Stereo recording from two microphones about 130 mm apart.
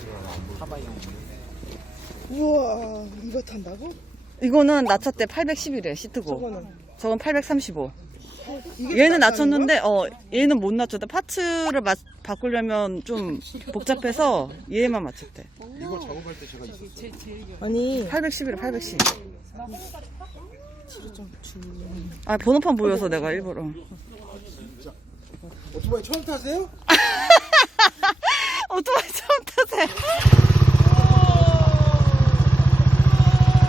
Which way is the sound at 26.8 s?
Centre (ahead or behind).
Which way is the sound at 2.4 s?
70° left (ahead or behind).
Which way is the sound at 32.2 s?
15° left (ahead or behind).